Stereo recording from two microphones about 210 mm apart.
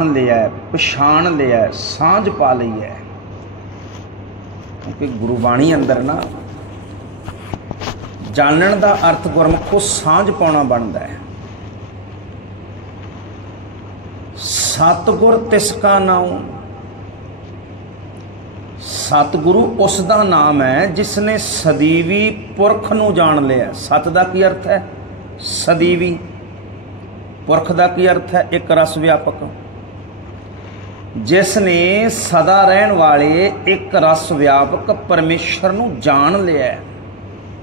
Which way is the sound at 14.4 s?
60° right (ahead or behind).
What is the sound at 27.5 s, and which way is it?
A man's voice, 60° right (ahead or behind).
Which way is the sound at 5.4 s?
70° right (ahead or behind).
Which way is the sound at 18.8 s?
65° right (ahead or behind).